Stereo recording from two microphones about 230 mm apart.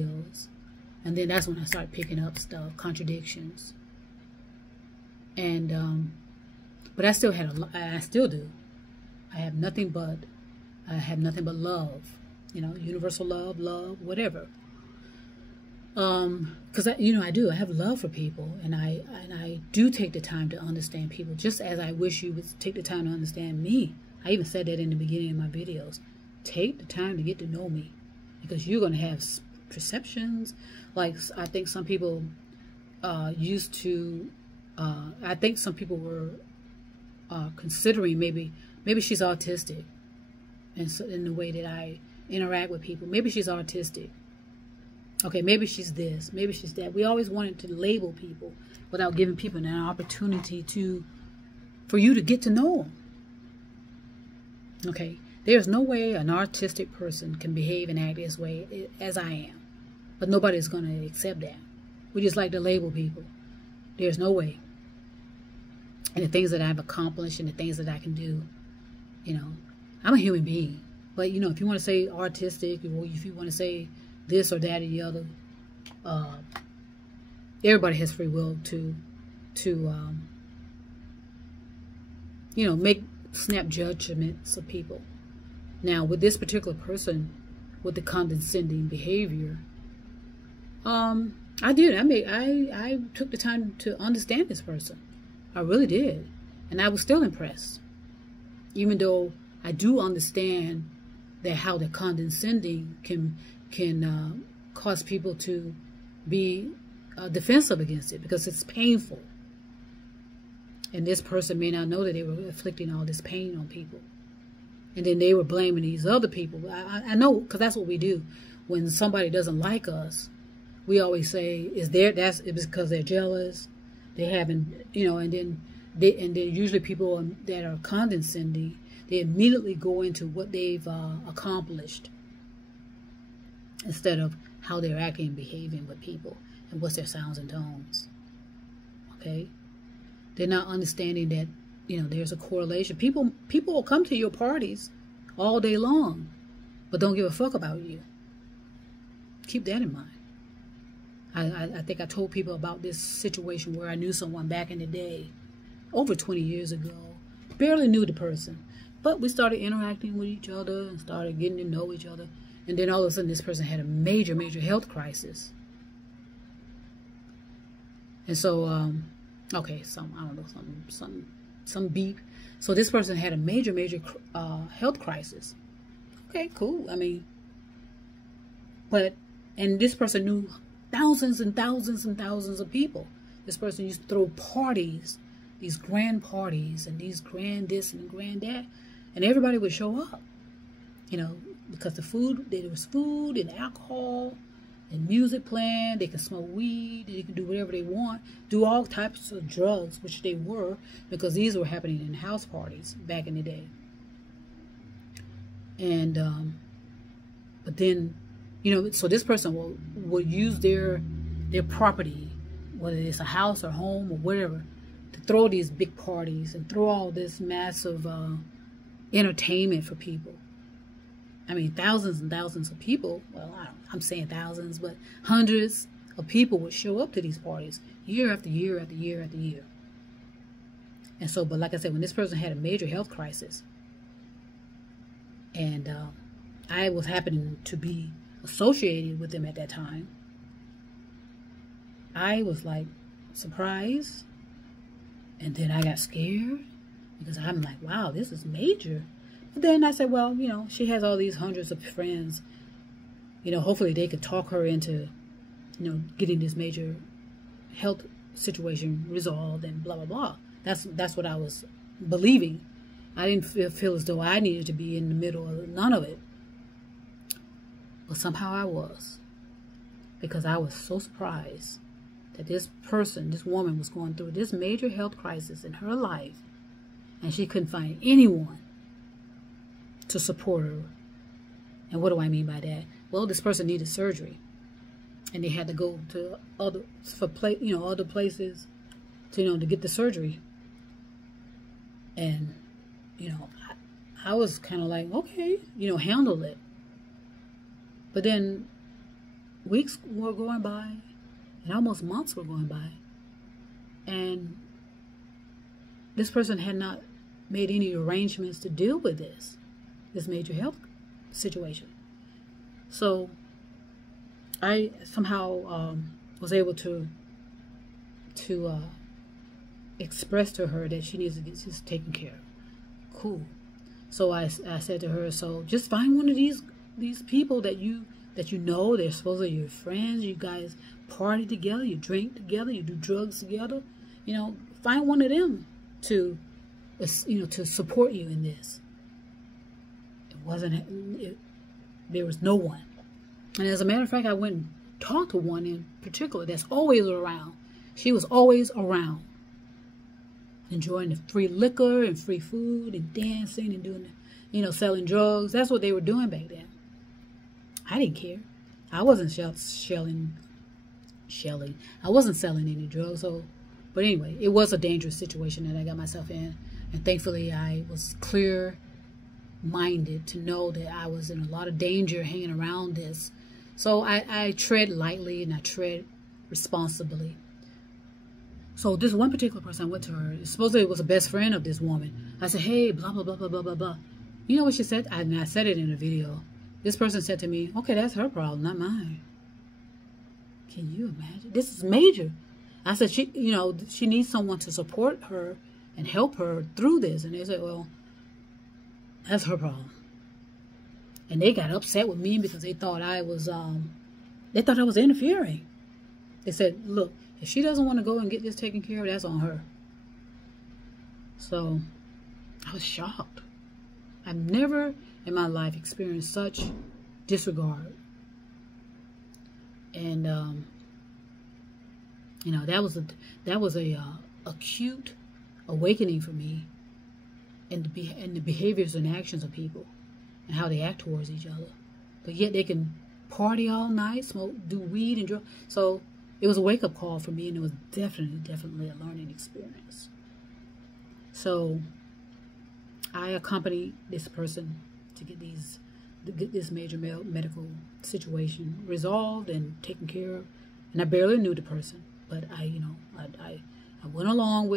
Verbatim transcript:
And then that's when I started picking up stuff, contradictions. And, um, but I still had a lot, I still do. I have nothing but, I have nothing but love, you know, universal love, love, whatever. Um, cause I, you know, I do, I have love for people, and I, and I do take the time to understand people, just as I wish you would take the time to understand me. I even said that in the beginning of my videos. Take the time to get to know me, because you're going to have perceptions. Like, I think some people, uh, used to, uh, I think some people were, uh, considering maybe, maybe she's autistic. And so in the way that I interact with people, maybe she's autistic. Okay, maybe she's this, maybe she's that. We always wanted to label people without giving people an opportunity to, for you to get to know them. Okay, there's no way an artistic person can behave and act this way as I am. But nobody's going to accept that. We just like to label people. There's no way. And the things that I've accomplished and the things that I can do, you know, I'm a human being. But, you know, if you want to say artistic, or if you want to say this or that or the other, uh, everybody has free will to, to um, you know, make snap judgments of people. Now, with this particular person, with the condescending behavior, um, I did. I made. I I took the time to understand this person. I really did, and I was still impressed, even though I do understand that how the condescending can can uh, cause people to be uh, defensive against it, because it's painful. And this person may not know that they were inflicting all this pain on people. And then they were blaming these other people. I, I know, because that's what we do. When somebody doesn't like us, we always say, "Is there? That's it's because they're jealous. They haven't, you know." And then, they, and then usually people that are condescending, they immediately go into what they've uh, accomplished instead of how they're acting and behaving with people and what's their sounds and tones. Okay. They're not understanding that, you know, there's a correlation. People people will come to your parties all day long, but don't give a fuck about you. Keep that in mind. I, I, I think I told people about this situation where I knew someone back in the day, over twenty years ago. Barely knew the person, but we started interacting with each other and started getting to know each other. And then all of a sudden this person had a major, major health crisis. And so... um Okay, some, I don't know, some, some, some beep. So this person had a major, major uh, health crisis. Okay, cool. I mean, but, and this person knew thousands and thousands and thousands of people. This person used to throw parties, these grand parties, and these grand this and grand that. And everybody would show up, you know, because the food, there was food and alcohol and music playing. They can smoke weed, they can do whatever they want, do all types of drugs, which they were, because these were happening in house parties back in the day. And um, but then, you know, so this person will will use their their property, whether it's a house or home or whatever, to throw these big parties and throw all this massive uh, entertainment for people. I mean, thousands and thousands of people, well, I don't, I'm saying thousands, but hundreds of people would show up to these parties year after year after year after year. And so, but like I said, when this person had a major health crisis, And uh, I was happening to be associated with them at that time. I was like surprised, and then I got scared because I'm like, wow, this is major. But then I said, well, you know, she has all these hundreds of friends. You know, hopefully they could talk her into, you know, getting this major health situation resolved and blah, blah, blah. That's, that's what I was believing. I didn't feel, feel as though I needed to be in the middle of none of it. But somehow I was. Because I was so surprised that this person, this woman was going through this major health crisis in her life. And she couldn't find anyone to support her. And what do I mean by that? Well, this person needed surgery. And they had to go to other, for play, you know, other places to, you know, to get the surgery. And, you know, I, I was kind of like, okay, you know, handle it. But then weeks were going by, and almost months were going by. And this person had not made any arrangements to deal with this, this major health situation. So I somehow um, was able to to uh, express to her that she needs to get this taken care of. Cool. So I, I said to her, so just find one of these these people that you that you know, they're supposedly your friends. You guys party together, you drink together, you do drugs together. You know, find one of them to you know to support you in this. It wasn't. It, there was no one. And as a matter of fact, I went and talked to one in particular that's always around. She was always around, enjoying the free liquor and free food and dancing and doing, you know, selling drugs. That's what they were doing back then. I didn't care. I wasn't shell shelling, shelling. I wasn't selling any drugs. So, but anyway, it was a dangerous situation that I got myself in. And thankfully, I was clear-minded to know that I was in a lot of danger hanging around this. So I, I tread lightly and I tread responsibly. So this one particular person, I went to her. Supposedly it was a best friend of this woman. I said, hey, blah, blah, blah, blah, blah, blah, blah. You know what she said? I, and I said it in a video. This person said to me, okay, that's her problem, not mine. Can you imagine? This is major. I said, she, you know, she needs someone to support her and help her through this. And they said, well, that's her problem. And they got upset with me because they thought I was, um, they thought I was interfering. They said, look, if she doesn't want to go and get this taken care of, that's on her. So I was shocked. I've never in my life experienced such disregard. And, um, you know, that was a, that was a, uh, acute awakening for me and the, be and the behaviors and actions of people and how they act towards each other. But yet they can party all night, smoke, do weed and drugs. So it was a wake-up call for me, and it was definitely, definitely a learning experience. So I accompanied this person to get these, to get this major medical situation resolved and taken care of. And I barely knew the person, but I, you know, I, I, I went along with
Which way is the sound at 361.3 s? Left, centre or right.
Left.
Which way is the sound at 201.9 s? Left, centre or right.
Left.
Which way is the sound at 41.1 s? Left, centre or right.
Centre.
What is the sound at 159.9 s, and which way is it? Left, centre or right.
Speech, left.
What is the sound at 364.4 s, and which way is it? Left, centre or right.
Speech, left.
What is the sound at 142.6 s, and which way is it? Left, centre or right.
Speech, left.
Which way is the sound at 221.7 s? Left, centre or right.
Left.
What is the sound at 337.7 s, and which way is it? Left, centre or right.
Speech, centre.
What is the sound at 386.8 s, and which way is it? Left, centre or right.
Speech, left.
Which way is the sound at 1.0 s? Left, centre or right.
Left.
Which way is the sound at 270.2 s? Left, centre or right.
Centre.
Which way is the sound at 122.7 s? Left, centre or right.
Left.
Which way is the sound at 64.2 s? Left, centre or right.
Centre.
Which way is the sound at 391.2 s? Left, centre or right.
Left.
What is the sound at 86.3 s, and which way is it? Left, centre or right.
Speech, left.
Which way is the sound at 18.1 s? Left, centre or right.
Centre.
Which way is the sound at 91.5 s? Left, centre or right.
Left.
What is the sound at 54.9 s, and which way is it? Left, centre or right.
A woman's voice, left.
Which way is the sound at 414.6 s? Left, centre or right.
Centre.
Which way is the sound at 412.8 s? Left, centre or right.
Left.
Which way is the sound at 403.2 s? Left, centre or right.
Centre.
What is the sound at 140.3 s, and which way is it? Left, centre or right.
Speech, left.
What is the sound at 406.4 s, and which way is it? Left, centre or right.
Speech, left.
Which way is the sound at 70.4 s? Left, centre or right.
Left.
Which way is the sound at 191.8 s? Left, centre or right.
Left.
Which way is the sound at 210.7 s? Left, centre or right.
Centre.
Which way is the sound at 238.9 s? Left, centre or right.
Centre.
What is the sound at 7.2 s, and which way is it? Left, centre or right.
Speech, left.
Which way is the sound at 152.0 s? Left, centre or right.
Left.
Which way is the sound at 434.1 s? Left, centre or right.
Left.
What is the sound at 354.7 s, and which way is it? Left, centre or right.
Speech, left.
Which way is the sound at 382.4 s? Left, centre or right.
Left.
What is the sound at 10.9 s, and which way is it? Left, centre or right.
Speech, left.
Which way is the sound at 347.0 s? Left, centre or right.
Centre.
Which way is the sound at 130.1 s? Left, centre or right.
Left.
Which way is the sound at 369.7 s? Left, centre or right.
Left.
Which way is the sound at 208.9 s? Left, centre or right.
Left.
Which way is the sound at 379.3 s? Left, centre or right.
Left.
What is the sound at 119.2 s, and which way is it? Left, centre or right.
Speech, left.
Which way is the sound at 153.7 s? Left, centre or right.
Centre.